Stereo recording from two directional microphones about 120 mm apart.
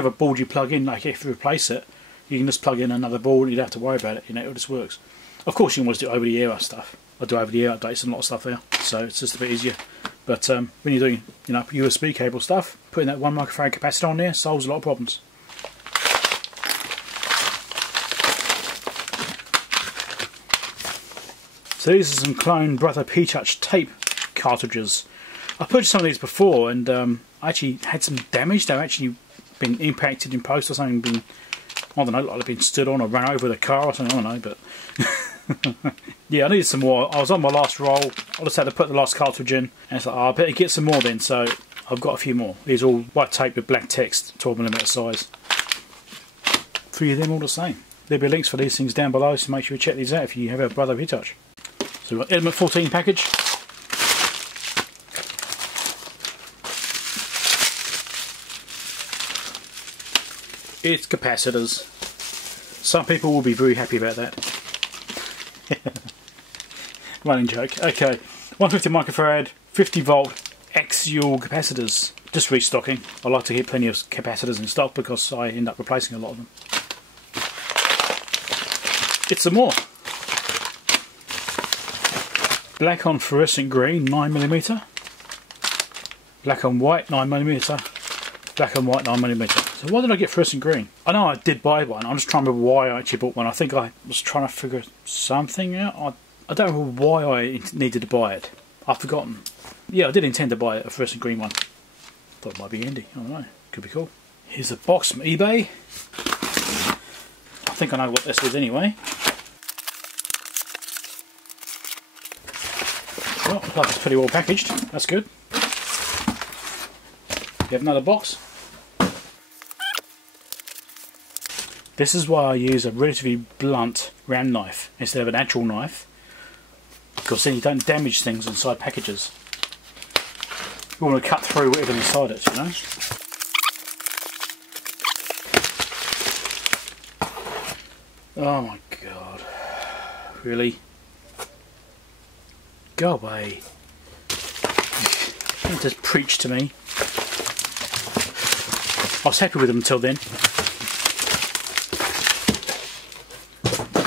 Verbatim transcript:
A board you plug in, like if you replace it, you can just plug in another board and you don't have to worry about it, you know, it just works. Of course you can always do over the air stuff. I do over the air updates and a lot of stuff there, so it's just a bit easier. But um, when you're doing, you know, U S B cable stuff, putting that one microfarad capacitor on there solves a lot of problems. So these are some Clone Brother P-Touch tape cartridges. I purchased some of these before and um, I actually had some damage. They've actually been impacted in post or something, been, I don't know, like they've been stood on or run over with a car or something, I don't know, but yeah, I needed some more. I was on my last roll, I just had to put the last cartridge in, and it's like, oh, I better get some more then, so I've got a few more. These are all white tape with black text, twelve millimeter size. Three of them all the same. There'll be links for these things down below, so make sure you check these out if you have a Brother P-Touch. So we've got Element fourteen package. It's capacitors. Some people will be very happy about that. Running joke. Okay, one hundred fifty microfarad, fifty volt axial capacitors. Just restocking. I like to keep plenty of capacitors in stock because I end up replacing a lot of them. It's some more. Black on fluorescent green, nine millimeter. Black on white, nine millimeter. Black and white, nine millimeter. So why did I get fluorescent green? I know I did buy one. I'm just trying to remember why I actually bought one. I think I was trying to figure something out. I, I don't know why I needed to buy it. I've forgotten. Yeah, I did intend to buy a fluorescent green one. Thought it might be handy. I don't know. Could be cool. Here's a box from eBay. I think I know what this is anyway. Well, looks like it's pretty well packaged. That's good. You have another box. This is why I use a relatively blunt round knife instead of an actual knife, because then you don't damage things inside packages. You want to cut through whatever's inside it, you know. Oh my god. Really? Go away. Don't just preach to me. I was happy with them until then.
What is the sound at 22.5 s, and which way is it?
Speech, 25° left (ahead or behind).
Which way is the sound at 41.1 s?
25° left (ahead or behind).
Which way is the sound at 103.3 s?
30° left (ahead or behind).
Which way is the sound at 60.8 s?
30° left (ahead or behind).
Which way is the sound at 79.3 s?
25° left (ahead or behind).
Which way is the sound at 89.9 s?
20° left (ahead or behind).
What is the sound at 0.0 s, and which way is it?
Speech, 30° left (ahead or behind).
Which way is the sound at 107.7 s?
20° left (ahead or behind).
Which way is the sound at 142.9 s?
25° left (ahead or behind).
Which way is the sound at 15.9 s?
10° right (ahead or behind).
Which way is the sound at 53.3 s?
Centre (ahead or behind).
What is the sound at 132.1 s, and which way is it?
Speech, 20° left (ahead or behind).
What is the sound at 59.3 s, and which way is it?
Crumpling, 5° right (ahead or behind).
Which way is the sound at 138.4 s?
30° left (ahead or behind).